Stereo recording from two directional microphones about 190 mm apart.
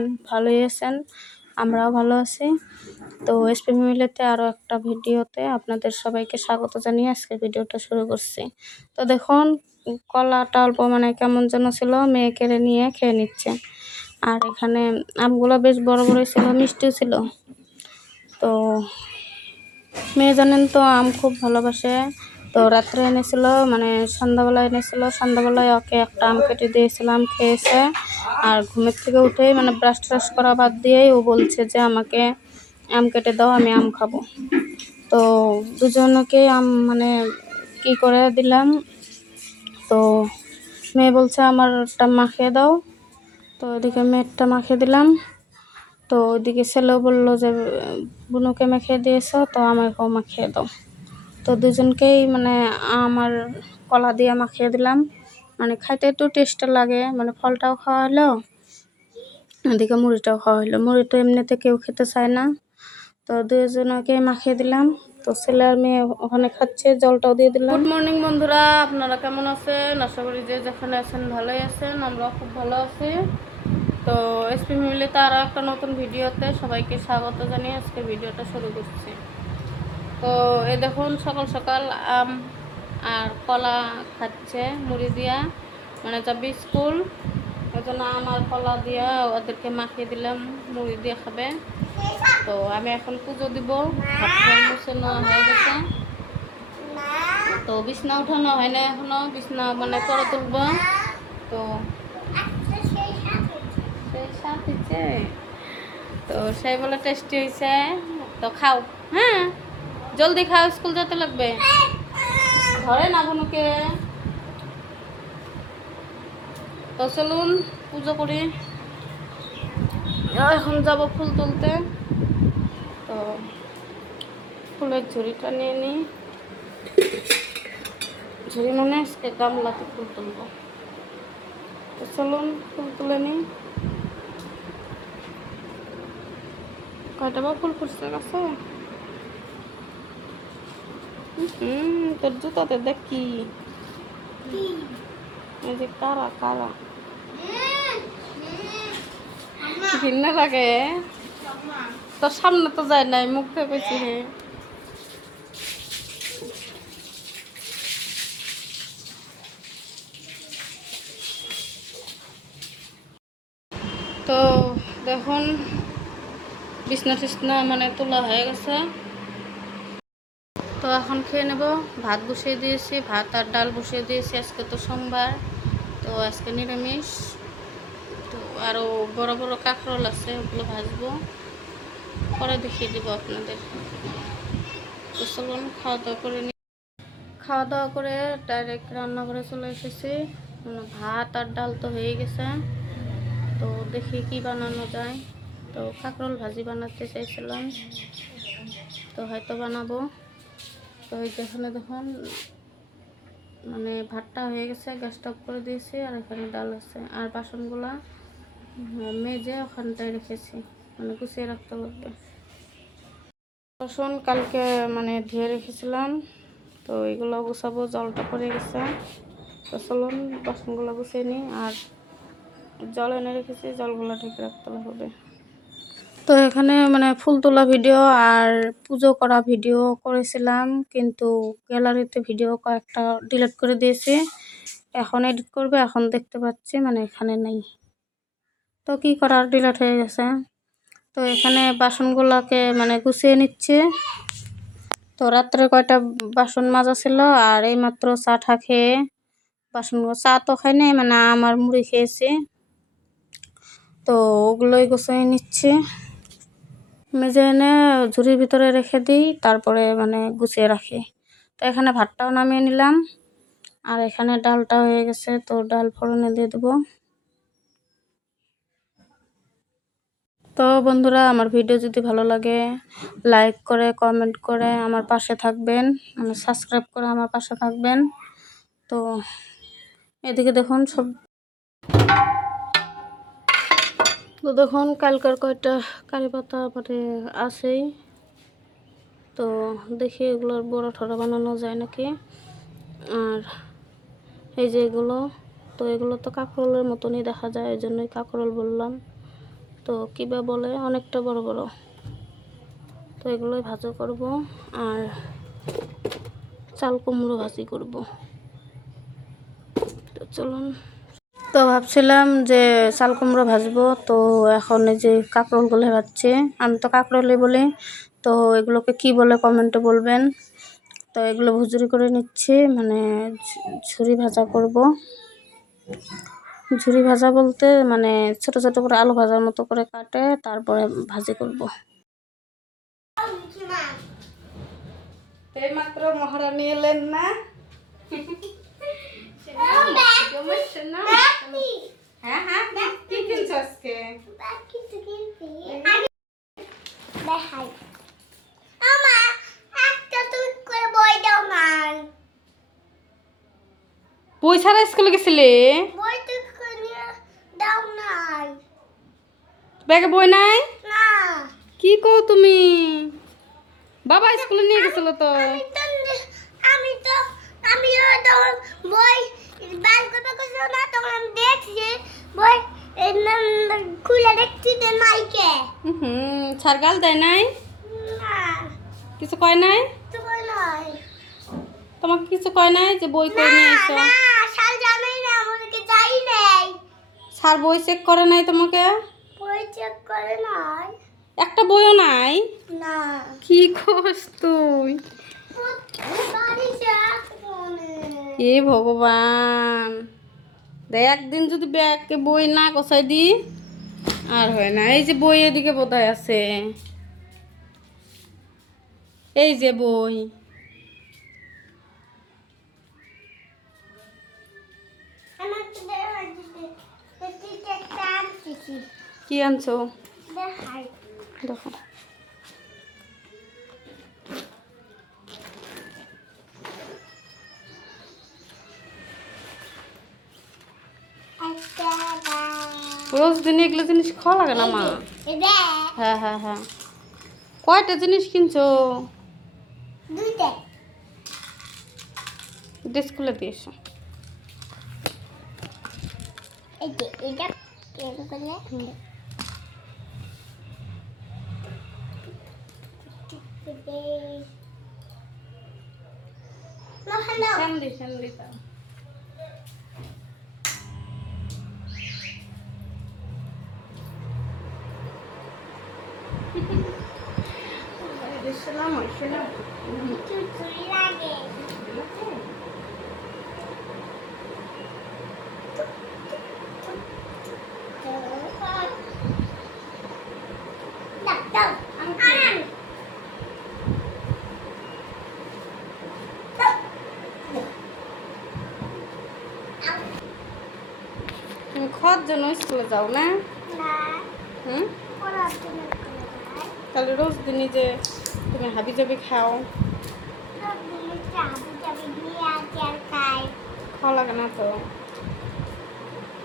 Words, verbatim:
ভালোই আছেন, আমরাও ভালো আছি। তো এসপি ফ্যামিলিতে আরও একটা ভিডিওতে আপনাদের সবাইকে স্বাগত জানিয়ে আজকে ভিডিওটা শুরু করছি। তো দেখুন কলাটা অল্প মানে কেমন যেন ছিল, মেয়ে কেড়ে নিয়ে খেয়ে নিচ্ছে। আর এখানে আমগুলো বেশ বড় বড় ছিল, মিষ্টিও ছিল। তো মেয়ে জানেন তো আম খুব ভালোবাসে। তো রাত্রে এনেছিল, মানে সন্ধ্যাবেলায় এনেছিল, সন্ধ্যাবেলায় ওকে একটা আম কেটে দিয়েছিলাম, খেয়েছে। আর ঘুমের থেকে উঠেই মানে ব্রাশ ট্রাশ করা বাদ দিয়েই ও বলছে যে আমাকে আম কেটে দাও, আমি আম খাবো। তো দুজনকে আম মানে কি করে দিলাম। তো মেয়ে বলছে আমারটা মাখিয়ে দাও, তো ওইদিকে মেয়েরটা মাখিয়ে দিলাম। তো ওইদিকে ছেলেও বললো যে বুনুকে মাখিয়ে দিয়েছো, তো আমাকেও মাখিয়ে দাও। তো দুজনকেই মানে আমার কলা দিয়ে মাখিয়ে দিলাম। মানে খাইতে একটু টেস্ট লাগে, মানে ফলটাও খাওয়া হলো, এদিকে মুড়িটাও খাওয়া হলো। মুড়ি তো এমনিতে কেউ খেতে চায় না, তো দুজনকে মাখিয়ে দিলাম। তো ছেলে আর মেয়ে ওখানে খাচ্ছে, জলটাও দিয়ে দিলাম। গুড মর্নিং বন্ধুরা, আপনারা কেমন আছেন? আশা করি যে যেখানে আছেন ভালোই আছেন, আমরাও খুব ভালো আছি। তো এসপি ফ্যামিলিতে আরও একটা নতুন ভিডিওতে সবাইকে স্বাগত জানিয়ে আজকে ভিডিওটা শুরু করছি। তো এই দেখুন সকাল সকাল আম আর কলা খাচ্ছে মুড়ি দিয়া, মানে যাবি স্কুল, ওই জন্য আম আর কলা দিয়া ওদেরকে মাখিয়ে দিলাম, মুড়ি দিয়ে খাবে। তো আমি এখন পুজো দিব, মুছানো হয়ে গেছে। তো বিছনা উঠানো হয় না এখনো, বিছনা মানে পরে তুলব। তো সেই সাপ দিচ্ছে, তো সেই বলে টেস্টি হয়েছে। তো খাও, হ্যাঁ জলদি খাও, স্কুল যেতে লাগবে। ধরে না বুনুকে। তো চলুন পুজো করি, এখন যাব ফুল তুলতে। তো ফুলের ঝুড়িটা নিয়ে নিই, ঝুড়ি মানে আজকে গামলাতে ফুল তুলব। তো চলুন ফুল তুলে নিই। কয়টা বা ফুল ফুটছে গাছে? হুম তোর জুতাতে দেখি এই যে কারা কারা ঘৃণা লাগে। তোর সামনে তো যায় নাই, মুখ থেকে পেয়েছি হে। তো দেখুন বিছনা টিছনা মানে তোলা হয়ে গেছে। তো এখন খেয়ে নেব। ভাত বসিয়ে দিয়েছি, ভাত আর ডাল বসিয়ে দিয়েছি। আজকে তো সোমবার, তো আজকে নিরামিষ। তো আরও বড় বড় কাঁকরোল আছে, ওগুলো ভাজবো, পরে দেখিয়ে দেবো আপনাদের। তো চলুন খাওয়া দাওয়া করে নিই। খাওয়া দাওয়া করে ডাইরেক্ট রান্নাঘরে চলে এসেছি। ভাত আর ডাল তো হয়ে গেছে, তো দেখি কি বানানো যায়। তো কাঁকরোল ভাজি বানাতে চাইছিলাম, তো হয়তো বানাবো। তো এখানে দেখুন মানে ভাতটা হয়ে গেছে, গ্যাসটা অফ করে দিয়েছি। আর এখানে ডাল আছে, আর বাসনগুলা মেজে ওখানটায় রেখেছি, মানে গুছিয়ে রাখতে পারবে। বাসন কালকে মানে ধুয়ে রেখেছিলাম, তো এগুলো গুছাবো, জলটা পড়ে গেছে। তো চলুন বাসনগুলো গুছিয়ে নিই। আর জল এনে রেখেছি, জলগুলো ঠিক রাখতে হবে। তো এখানে মানে ফুল তোলা ভিডিও আর পুজো করা ভিডিও করেছিলাম, কিন্তু গ্যালারিতে ভিডিও কয়েকটা ডিলিট করে দিয়েছি। এখন এডিট করবে, এখন দেখতে পাচ্ছি মানে এখানে নেই। তো কি করার, ডিলিট হয়ে গেছে। তো এখানে বাসনগুলোকে মানে গুছিয়ে নিচ্ছে। তো রাত্রে কয়টা বাসন মাজা ছিল, আর এই মাত্র চা ঠা খেয়ে বাসনগুলো, চা তো খাই নাই, মানে আমার মুড়ি খেয়েছি। তো ওগুলোই গুছিয়ে নিচ্ছে, মেজে এনে ঝুড়ির ভিতরে রেখে দিই, তারপরে মানে গুছিয়ে রাখি। তো এখানে ভাতটাও নামিয়ে নিলাম, আর এখানে ডালটা হয়ে গেছে। তো ডাল ফোড়নে দিয়ে দেবো। তো বন্ধুরা, আমার ভিডিও যদি ভালো লাগে লাইক করে কমেন্ট করে আমার পাশে থাকবেন, আমার সাবস্ক্রাইব করে আমার পাশে থাকবেন। তো এদিকে দেখুন সব, তো দেখুন কালকার কয়টা কারি পাতা মানে আছেই। তো দেখি এগুলোর বড়া ঠরা বানানো যায় নাকি। আর এই যে এগুলো, তো এগুলো তো কাঁকরোলের মতনই দেখা যায়, এই জন্যই কাঁকরোল বললাম। তো কিবা বলে অনেকটা বড় বড়। তো এগুলোই ভাজা করব আর চাল কুমড়ো ভাজি করব। তো চলুন, তো ভাবছিলাম যে চাল কুমড়ো ভাজবো, তো এখন এই যে কাঁকরোলগুলো ভাজছে, আমি তো কাঁকরোলই বলি। তো এগুলোকে কি বলে কমেন্টে বলবেন। তো এগুলো ভুজুরি করে নিচ্ছি, মানে ঝুরি ভাজা করব। ঝুরি ভাজা বলতে মানে ছোট ছোট করে আলু ভাজার মতো করে কাটে তারপরে ভাজি করব। এইমাত্র মহারানী এলেন না, হ্যাঁ হ্যাঁ কি কিনছ আজকে? বই ছাড়া স্কুলে গেছিলে? ব্যাগে বই নাই? কি কো তুমি? বাবা স্কুলে নিয়ে গেছিল তো। আমি তো আমি বই বার করতে কইছো না, তখন আমি দেখছি বই খুলে দেখছি যে মাইকে হুম ছাড়গাল দেয় নাই? না, কিছু কয় নাই? কিছু কয় নাই। তোমাকে কিছু কয় নাই যে বই কই নিয়ে আইছো? না, স্যার জানাই না, আমাকে যাই নাই। স্যার বই চেক করে নাই তোমাকে? বই চেক করে নাই, একটা বইও নাই। না, কি কস তুই? এ ভগবান, একদিন যদি ব্যাগকে বই না কষাই দি আর হয় না। এই যে বই এদিকে বোধহয় আছে, এই যে বই। কি আনছো দেখো। রোজ দিন এগুলো জিনিস খাওয়া লাগে না মা? হ্যাঁ হ্যাঁ হ্যাঁ। কয়টা জিনিস কিনছো? দুইটা। স্কুলে দিয়েছো? তুমি খাওয়ার জন্য স্কুলে যাও না? হুম, তাহলে রোজ দিনই যে তুমি হাবি জাবি খাও, খাওয়া লাগে না তো?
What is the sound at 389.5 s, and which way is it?
A child's voice, 5° right (ahead or behind).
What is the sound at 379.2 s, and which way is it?
A woman's voice, 30° left (ahead or behind).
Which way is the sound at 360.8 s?
5° right (ahead or behind).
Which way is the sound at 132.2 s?
10° right (ahead or behind).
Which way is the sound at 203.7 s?
15° left (ahead or behind).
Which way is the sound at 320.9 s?
15° left (ahead or behind).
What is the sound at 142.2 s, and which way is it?
Speech, 30° right (ahead or behind).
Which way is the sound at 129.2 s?
10° left (ahead or behind).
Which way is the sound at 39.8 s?
5° left (ahead or behind).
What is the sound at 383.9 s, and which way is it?
Child singing, 5° right (ahead or behind).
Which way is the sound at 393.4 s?
65° left (ahead or behind).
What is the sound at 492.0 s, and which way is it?
A woman's voice, 30° left (ahead or behind).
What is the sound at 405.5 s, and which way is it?
A woman's voice, 20° left (ahead or behind).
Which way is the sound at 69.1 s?
10° right (ahead or behind).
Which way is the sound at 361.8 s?
45° left (ahead or behind).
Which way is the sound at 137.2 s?
10° right (ahead or behind).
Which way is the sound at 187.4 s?
5° left (ahead or behind).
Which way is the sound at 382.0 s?
25° left (ahead or behind).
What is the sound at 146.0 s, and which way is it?
Speech, 25° right (ahead or behind).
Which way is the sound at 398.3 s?
45° left (ahead or behind).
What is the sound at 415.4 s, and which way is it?
Hands, centre (ahead or behind).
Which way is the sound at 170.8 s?
10° right (ahead or behind).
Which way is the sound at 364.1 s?
55° left (ahead or behind).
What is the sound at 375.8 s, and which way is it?
Speech, 10° left (ahead or behind).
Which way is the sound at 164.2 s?
10° right (ahead or behind).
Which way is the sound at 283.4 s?
20° right (ahead or behind).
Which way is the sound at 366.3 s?
35° right (ahead or behind).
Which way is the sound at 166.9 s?
25° right (ahead or behind).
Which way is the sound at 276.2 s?
20° left (ahead or behind).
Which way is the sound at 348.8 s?
20° right (ahead or behind).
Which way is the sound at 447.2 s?
15° left (ahead or behind).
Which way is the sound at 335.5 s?
30° right (ahead or behind).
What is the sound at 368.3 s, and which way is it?
Child singing, 50° right (ahead or behind).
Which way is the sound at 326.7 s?
10° left (ahead or behind).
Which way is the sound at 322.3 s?
10° left (ahead or behind).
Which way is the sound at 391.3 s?
25° left (ahead or behind).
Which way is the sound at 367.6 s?
55° right (ahead or behind).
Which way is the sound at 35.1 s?
15° left (ahead or behind).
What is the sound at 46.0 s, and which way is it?
A woman's voice, 10° left (ahead or behind).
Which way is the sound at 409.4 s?
30° right (ahead or behind).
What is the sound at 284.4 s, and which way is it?
Speech, 10° right (ahead or behind).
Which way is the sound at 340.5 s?
15° right (ahead or behind).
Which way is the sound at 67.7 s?
10° right (ahead or behind).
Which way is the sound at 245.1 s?
20° left (ahead or behind).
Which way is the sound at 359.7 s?
Centre (ahead or behind).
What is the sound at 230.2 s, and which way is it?
Speech, 15° left (ahead or behind).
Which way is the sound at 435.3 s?
25° left (ahead or behind).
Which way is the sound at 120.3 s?
5° right (ahead or behind).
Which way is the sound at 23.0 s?
15° left (ahead or behind).